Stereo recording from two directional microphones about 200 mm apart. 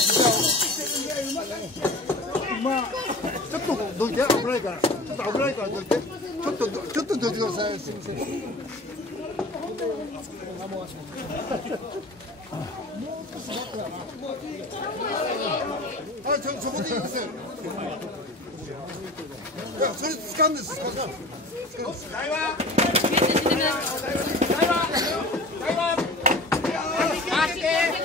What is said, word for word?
まあちょっとどいて、危ないから、ちょっと危ないからどいて、ちょっとちょっとどいてください。すみません。はい、ちょそこでいいですよ。いや、それ掴んです。掴んです。台湾。台湾。台湾。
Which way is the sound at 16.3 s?
45° right (ahead or behind).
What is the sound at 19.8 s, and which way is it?
Speech, 45° right (ahead or behind).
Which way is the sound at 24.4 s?
35° right (ahead or behind).